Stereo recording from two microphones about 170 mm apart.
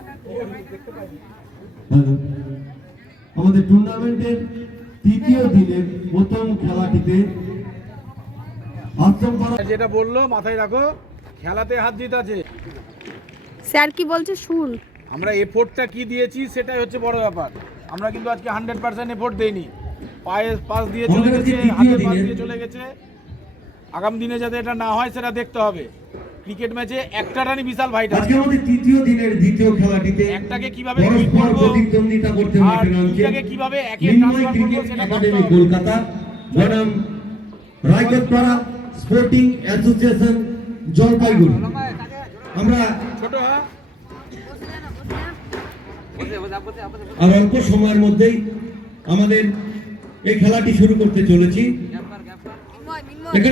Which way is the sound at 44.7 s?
15° left (ahead or behind).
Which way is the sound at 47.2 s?
35° right (ahead or behind).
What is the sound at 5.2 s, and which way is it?
Speech, 60° left (ahead or behind).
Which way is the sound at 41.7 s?
15° right (ahead or behind).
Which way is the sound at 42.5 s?
35° right (ahead or behind).